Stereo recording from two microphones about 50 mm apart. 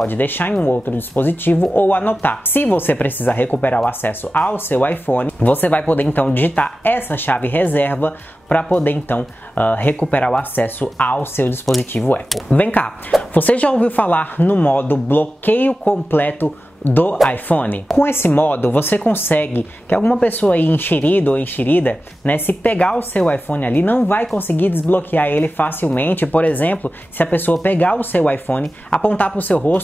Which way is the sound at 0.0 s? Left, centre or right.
Left.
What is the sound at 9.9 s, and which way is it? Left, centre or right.
Speech, left.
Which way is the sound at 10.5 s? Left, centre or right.
Left.